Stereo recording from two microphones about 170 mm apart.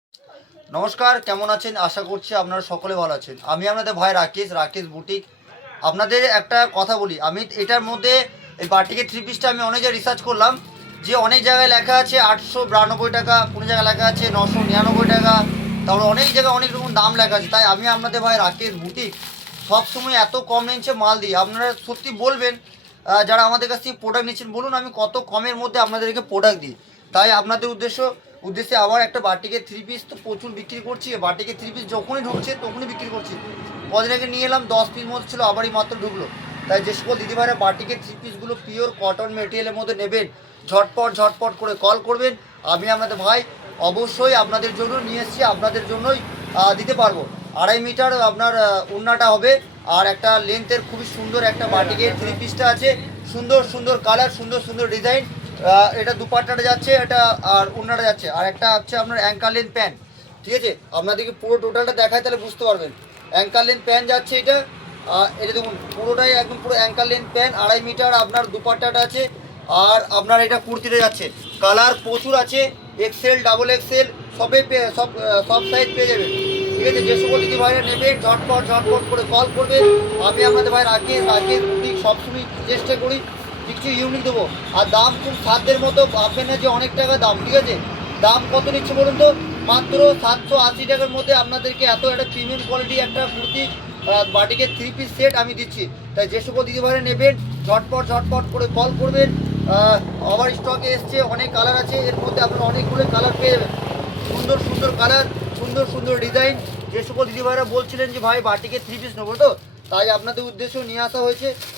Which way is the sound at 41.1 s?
20° right (ahead or behind).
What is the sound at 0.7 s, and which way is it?
Speech, 15° right (ahead or behind).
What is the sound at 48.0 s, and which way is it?
A man's voice, 20° right (ahead or behind).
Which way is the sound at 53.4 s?
20° right (ahead or behind).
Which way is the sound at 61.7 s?
35° right (ahead or behind).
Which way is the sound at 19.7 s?
20° right (ahead or behind).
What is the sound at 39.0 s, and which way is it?
A man's voice, 20° right (ahead or behind).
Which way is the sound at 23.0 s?
15° right (ahead or behind).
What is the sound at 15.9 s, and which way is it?
Speech, 20° right (ahead or behind).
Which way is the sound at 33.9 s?
20° right (ahead or behind).